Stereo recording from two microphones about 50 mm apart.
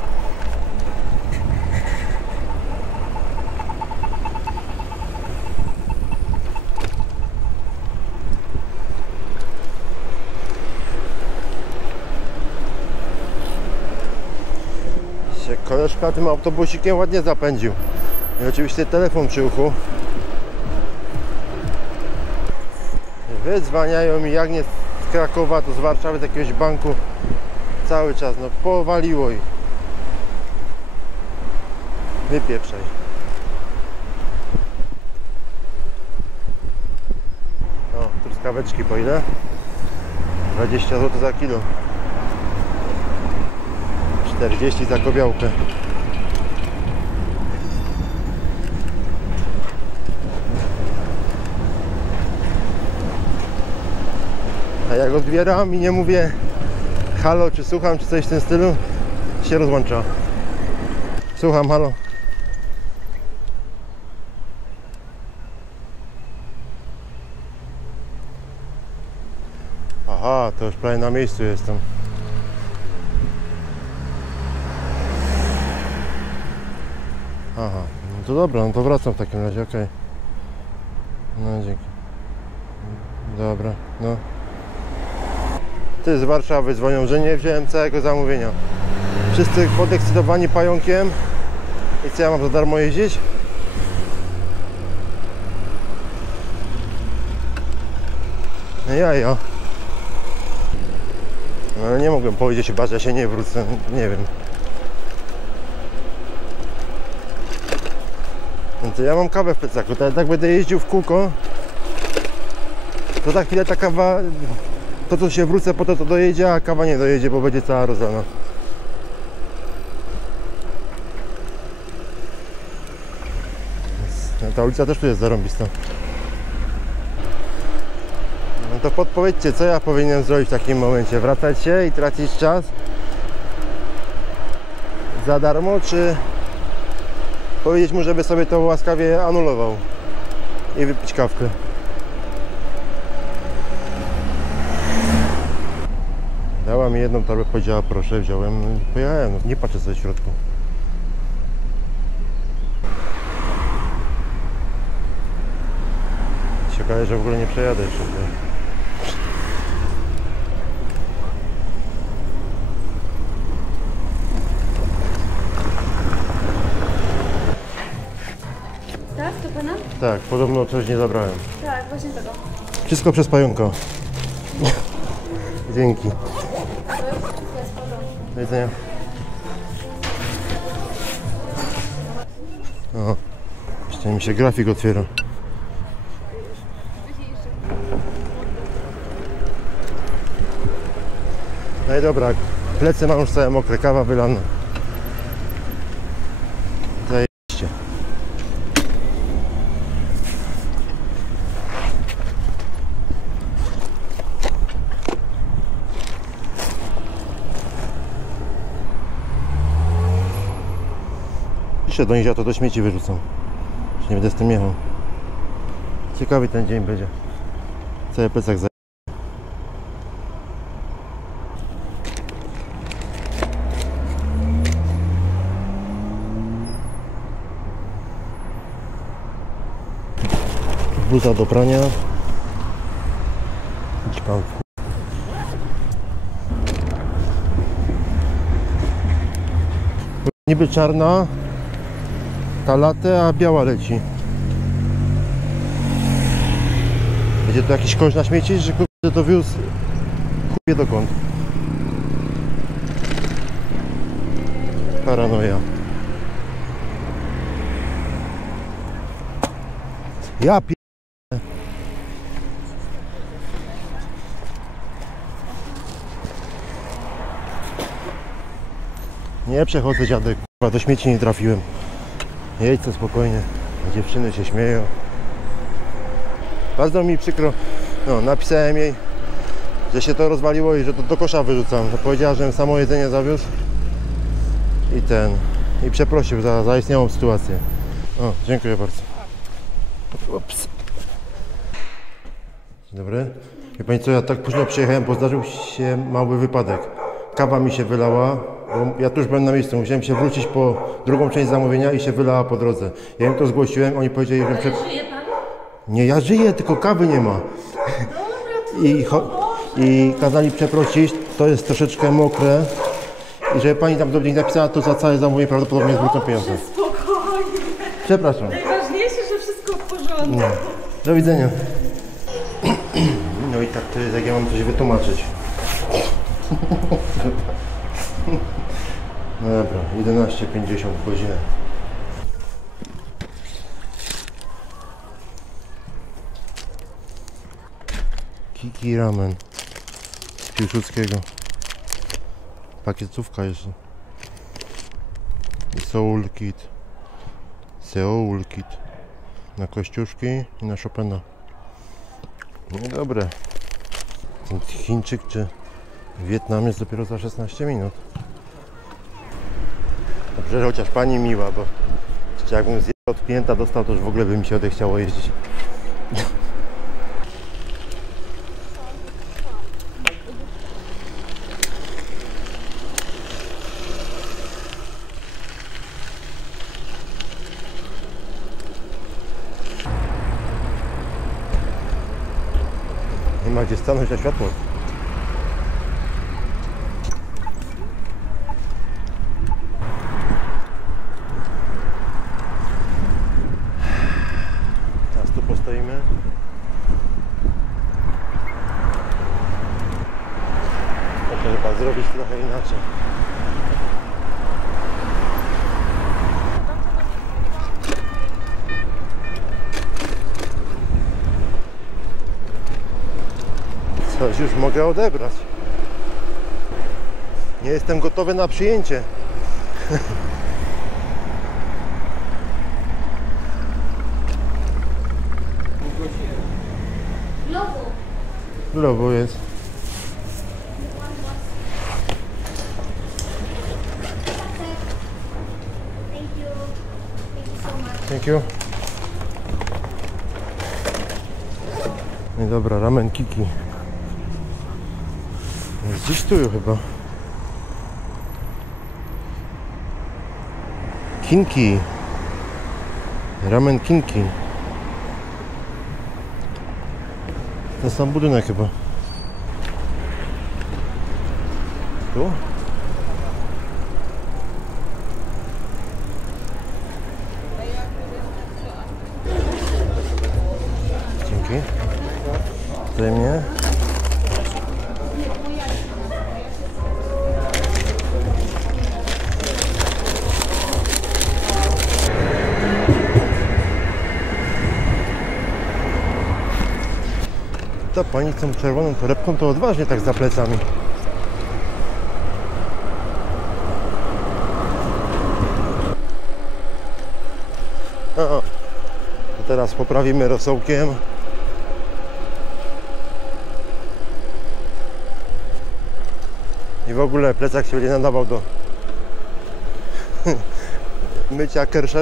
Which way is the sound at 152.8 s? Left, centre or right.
Right.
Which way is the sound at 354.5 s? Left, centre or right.
Centre.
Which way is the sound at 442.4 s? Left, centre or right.
Left.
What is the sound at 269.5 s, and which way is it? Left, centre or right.
Speech, centre.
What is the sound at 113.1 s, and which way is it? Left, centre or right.
Speech, centre.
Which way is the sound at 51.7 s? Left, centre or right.
Right.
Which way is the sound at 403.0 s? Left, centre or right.
Left.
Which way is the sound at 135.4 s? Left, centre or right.
Centre.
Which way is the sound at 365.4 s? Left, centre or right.
Centre.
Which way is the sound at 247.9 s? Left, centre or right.
Centre.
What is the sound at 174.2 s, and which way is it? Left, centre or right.
Music, centre.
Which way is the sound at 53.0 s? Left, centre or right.
Right.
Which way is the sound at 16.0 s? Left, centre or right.
Right.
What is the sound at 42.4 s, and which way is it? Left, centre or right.
Vehicle, right.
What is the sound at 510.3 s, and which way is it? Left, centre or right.
Speech, centre.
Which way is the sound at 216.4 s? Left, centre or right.
Left.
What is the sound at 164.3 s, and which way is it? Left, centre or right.
Vehicle, right.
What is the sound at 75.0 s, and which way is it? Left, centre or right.
Vehicle, right.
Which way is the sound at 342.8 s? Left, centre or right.
Centre.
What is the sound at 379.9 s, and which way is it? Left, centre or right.
Vehicle, centre.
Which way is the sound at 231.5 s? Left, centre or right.
Right.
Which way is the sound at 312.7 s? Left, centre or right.
Centre.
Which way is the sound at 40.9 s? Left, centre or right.
Centre.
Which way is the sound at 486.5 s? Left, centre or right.
Left.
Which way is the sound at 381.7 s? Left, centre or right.
Centre.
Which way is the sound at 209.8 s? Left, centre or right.
Centre.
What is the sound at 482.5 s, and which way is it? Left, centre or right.
Music, centre.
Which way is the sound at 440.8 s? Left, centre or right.
Right.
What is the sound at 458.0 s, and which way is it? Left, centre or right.
Speech, centre.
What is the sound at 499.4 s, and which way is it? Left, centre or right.
Speech, centre.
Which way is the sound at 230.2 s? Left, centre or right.
Right.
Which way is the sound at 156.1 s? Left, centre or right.
Right.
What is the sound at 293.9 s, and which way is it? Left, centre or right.
A man's voice, centre.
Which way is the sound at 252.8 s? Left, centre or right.
Centre.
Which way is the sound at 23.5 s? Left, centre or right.
Centre.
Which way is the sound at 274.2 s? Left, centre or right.
Centre.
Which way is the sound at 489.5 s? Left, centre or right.
Centre.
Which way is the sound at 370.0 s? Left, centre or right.
Centre.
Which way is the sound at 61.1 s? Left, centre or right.
Centre.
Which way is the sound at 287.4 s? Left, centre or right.
Centre.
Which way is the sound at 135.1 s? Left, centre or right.
Right.